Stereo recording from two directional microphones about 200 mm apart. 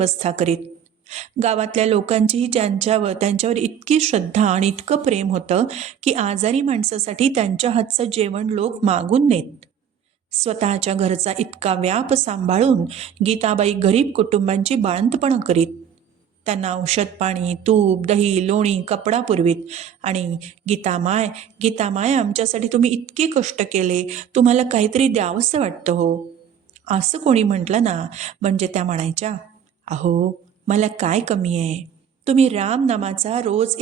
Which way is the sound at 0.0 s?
35° right (ahead or behind).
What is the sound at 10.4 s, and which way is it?
Speech, 30° right (ahead or behind).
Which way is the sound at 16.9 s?
35° right (ahead or behind).